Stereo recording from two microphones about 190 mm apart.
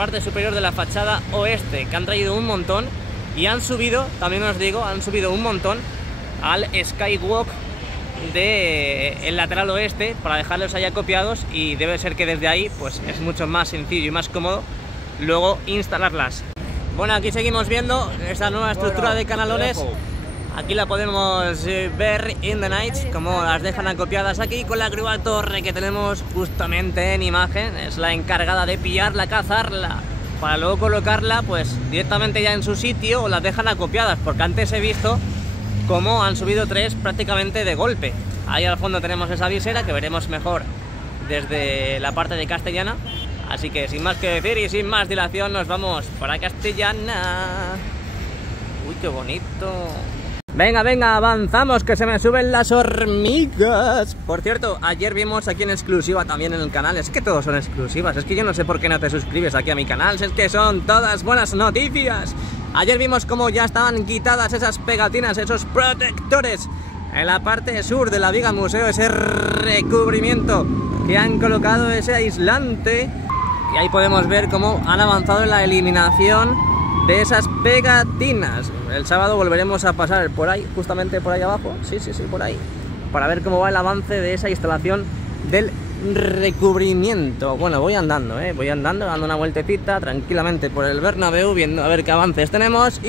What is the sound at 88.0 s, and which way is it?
Speech, 15° left (ahead or behind).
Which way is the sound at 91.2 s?
40° left (ahead or behind).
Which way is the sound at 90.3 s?
15° left (ahead or behind).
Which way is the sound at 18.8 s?
15° right (ahead or behind).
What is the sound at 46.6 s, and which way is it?
Speech, 5° left (ahead or behind).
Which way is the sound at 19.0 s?
Centre (ahead or behind).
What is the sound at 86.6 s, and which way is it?
Speech, 20° left (ahead or behind).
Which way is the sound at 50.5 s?
5° left (ahead or behind).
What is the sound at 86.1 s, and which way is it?
Speech, 30° left (ahead or behind).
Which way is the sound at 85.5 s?
20° left (ahead or behind).